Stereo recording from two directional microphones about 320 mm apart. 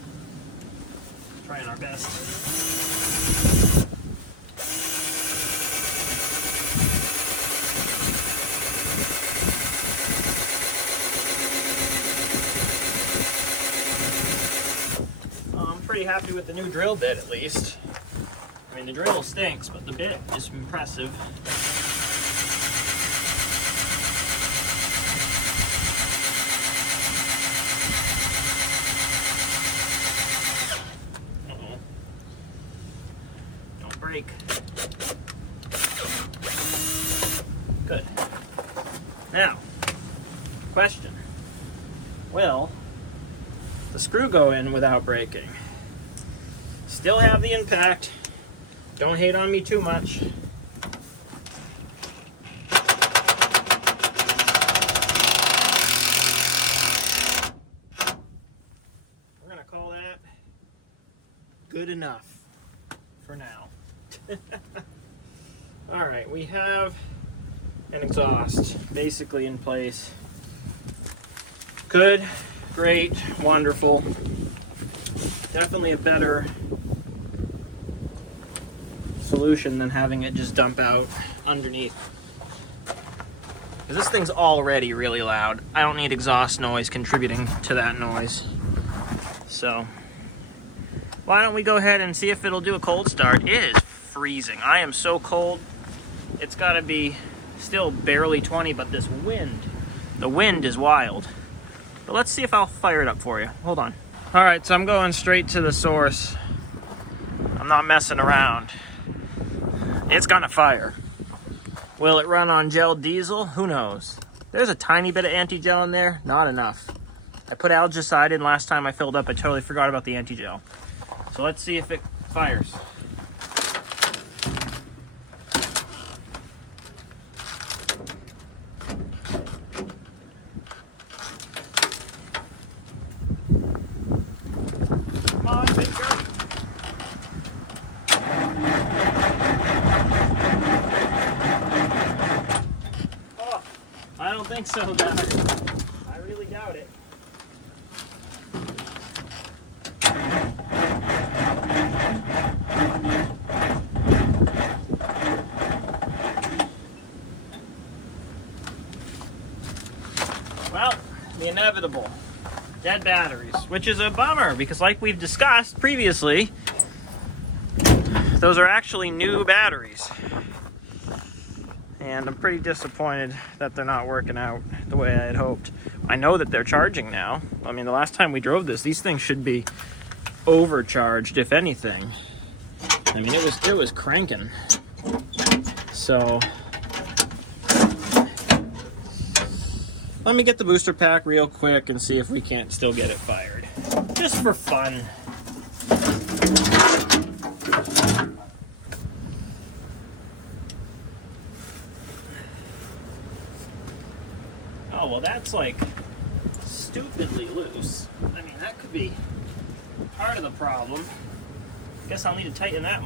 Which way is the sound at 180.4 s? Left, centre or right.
Centre.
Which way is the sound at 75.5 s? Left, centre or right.
Right.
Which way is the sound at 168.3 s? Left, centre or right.
Centre.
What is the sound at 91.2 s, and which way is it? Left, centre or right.
Speech, centre.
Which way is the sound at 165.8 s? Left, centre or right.
Centre.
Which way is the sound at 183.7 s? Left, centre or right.
Centre.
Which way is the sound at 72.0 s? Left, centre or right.
Right.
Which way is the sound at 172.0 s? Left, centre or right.
Centre.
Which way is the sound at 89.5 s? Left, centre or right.
Centre.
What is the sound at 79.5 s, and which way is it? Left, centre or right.
Speech, right.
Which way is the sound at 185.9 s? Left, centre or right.
Centre.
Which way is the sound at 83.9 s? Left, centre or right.
Centre.